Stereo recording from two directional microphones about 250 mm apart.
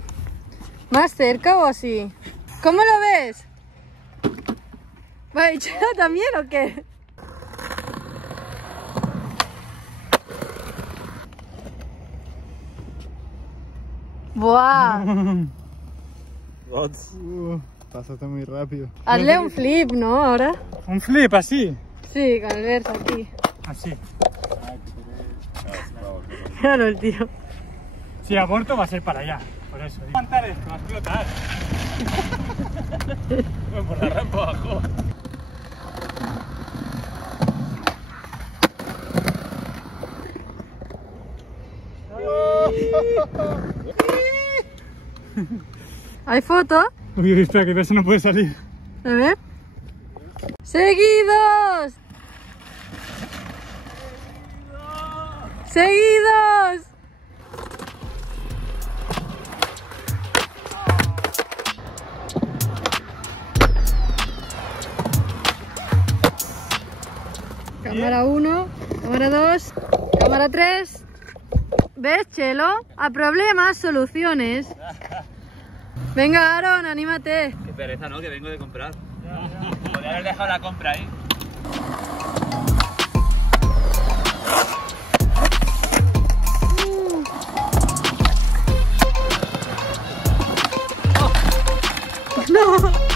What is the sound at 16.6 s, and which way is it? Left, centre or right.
Speech, centre.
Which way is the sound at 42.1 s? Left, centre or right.
Centre.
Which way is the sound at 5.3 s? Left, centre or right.
Centre.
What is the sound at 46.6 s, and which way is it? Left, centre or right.
Speech, centre.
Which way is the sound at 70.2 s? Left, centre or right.
Centre.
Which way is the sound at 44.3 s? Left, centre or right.
Right.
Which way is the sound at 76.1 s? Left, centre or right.
Centre.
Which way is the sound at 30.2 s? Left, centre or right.
Centre.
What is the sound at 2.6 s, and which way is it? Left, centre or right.
Speech, centre.